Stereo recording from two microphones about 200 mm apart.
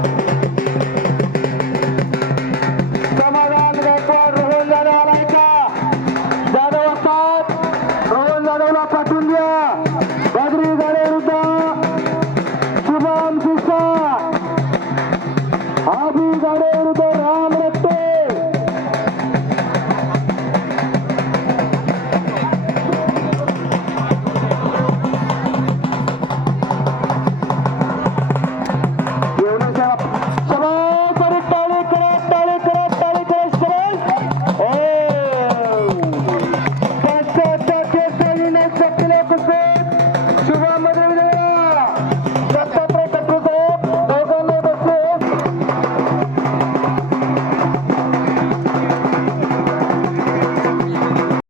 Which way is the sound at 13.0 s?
55° left (ahead or behind).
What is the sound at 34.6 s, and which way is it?
Music, 35° left (ahead or behind).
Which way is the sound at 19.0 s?
55° left (ahead or behind).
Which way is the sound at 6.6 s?
30° left (ahead or behind).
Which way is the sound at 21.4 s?
50° left (ahead or behind).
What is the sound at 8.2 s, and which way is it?
Music, 20° left (ahead or behind).